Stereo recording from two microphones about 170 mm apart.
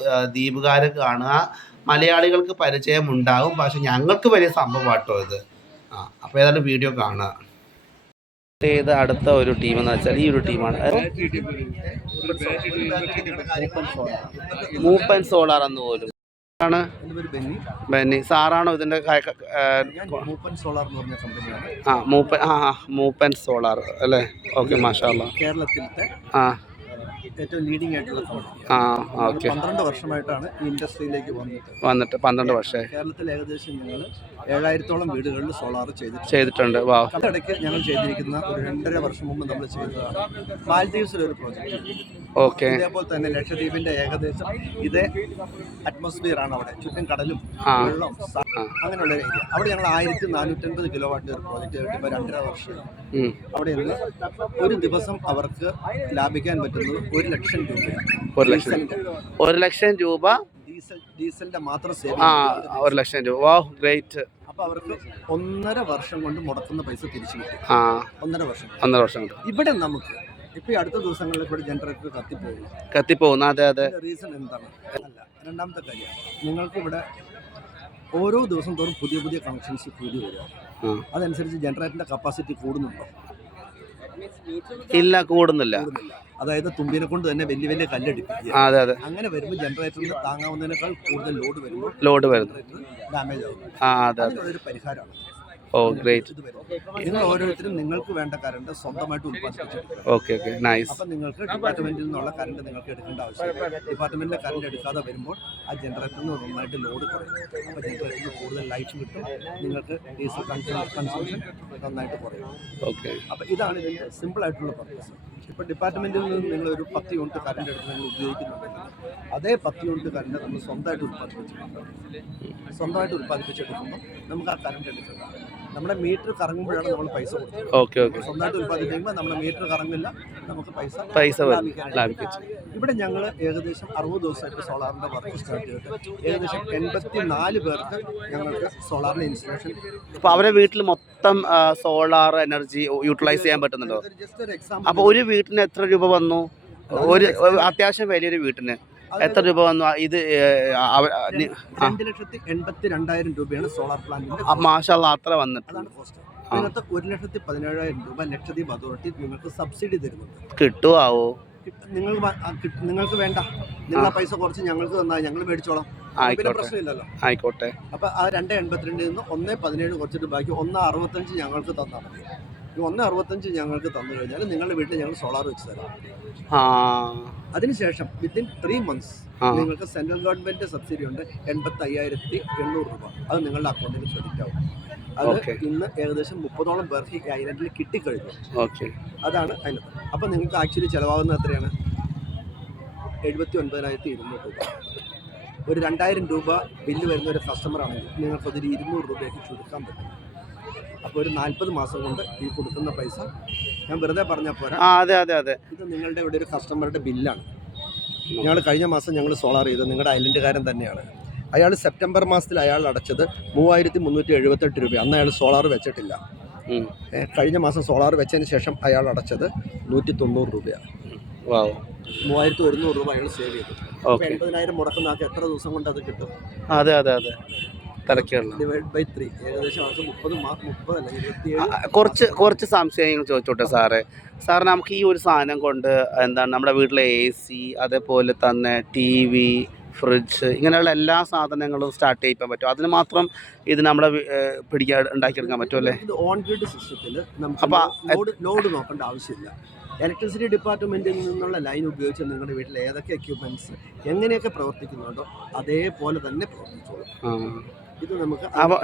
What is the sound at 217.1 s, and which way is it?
Speech, 50° left (ahead or behind).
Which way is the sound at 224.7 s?
25° left (ahead or behind).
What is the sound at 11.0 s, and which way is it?
A man's voice, 60° left (ahead or behind).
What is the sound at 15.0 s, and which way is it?
A man's voice, 20° right (ahead or behind).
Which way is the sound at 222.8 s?
5° left (ahead or behind).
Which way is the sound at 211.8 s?
55° left (ahead or behind).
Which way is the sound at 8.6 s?
Centre (ahead or behind).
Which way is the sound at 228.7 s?
20° left (ahead or behind).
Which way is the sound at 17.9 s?
5° left (ahead or behind).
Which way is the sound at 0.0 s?
5° left (ahead or behind).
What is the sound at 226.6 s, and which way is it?
Speech, 15° left (ahead or behind).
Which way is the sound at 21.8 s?
10° left (ahead or behind).